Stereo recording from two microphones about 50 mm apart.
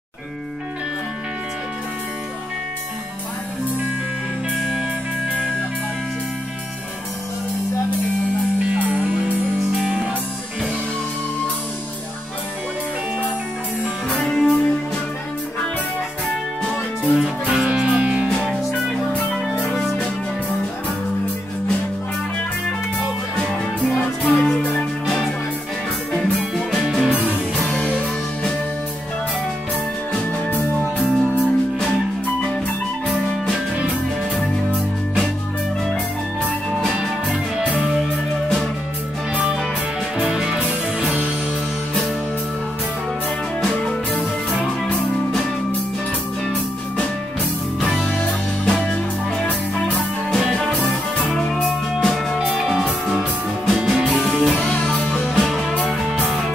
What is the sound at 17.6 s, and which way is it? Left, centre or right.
Music, right.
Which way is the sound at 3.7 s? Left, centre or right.
Right.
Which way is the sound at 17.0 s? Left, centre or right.
Centre.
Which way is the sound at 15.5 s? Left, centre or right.
Left.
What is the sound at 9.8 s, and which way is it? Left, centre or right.
Music, centre.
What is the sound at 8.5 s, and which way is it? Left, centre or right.
Music, right.